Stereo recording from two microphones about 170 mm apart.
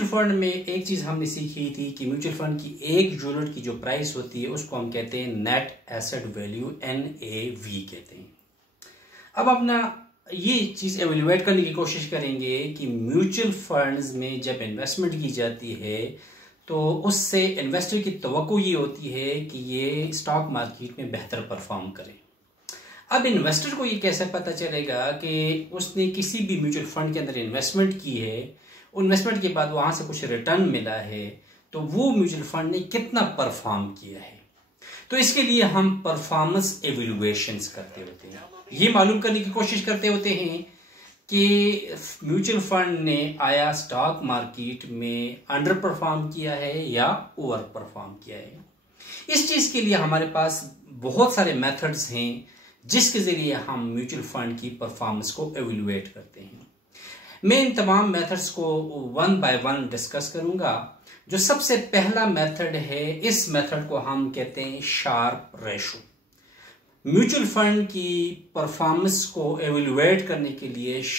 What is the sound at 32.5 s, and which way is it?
Speech, 15° left (ahead or behind).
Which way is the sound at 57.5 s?
15° left (ahead or behind).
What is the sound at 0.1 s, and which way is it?
Speech, 15° left (ahead or behind).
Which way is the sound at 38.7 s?
20° left (ahead or behind).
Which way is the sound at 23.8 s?
15° left (ahead or behind).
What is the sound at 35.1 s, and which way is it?
Speech, 15° left (ahead or behind).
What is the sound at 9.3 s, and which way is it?
Speech, 15° left (ahead or behind).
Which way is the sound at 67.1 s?
15° left (ahead or behind).